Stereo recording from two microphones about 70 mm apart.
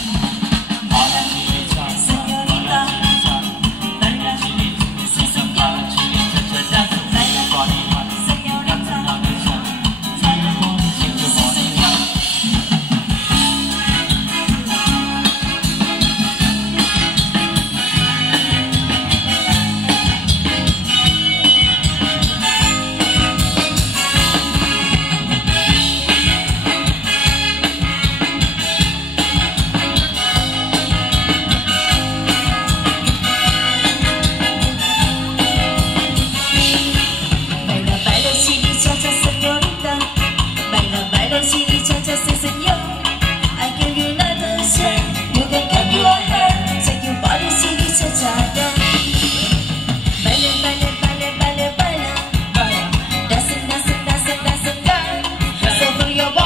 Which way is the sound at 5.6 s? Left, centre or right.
Right.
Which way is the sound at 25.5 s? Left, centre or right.
Centre.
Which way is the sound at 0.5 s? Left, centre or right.
Right.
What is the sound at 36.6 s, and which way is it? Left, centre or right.
Music, centre.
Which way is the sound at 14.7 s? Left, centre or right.
Centre.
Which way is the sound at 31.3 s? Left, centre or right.
Centre.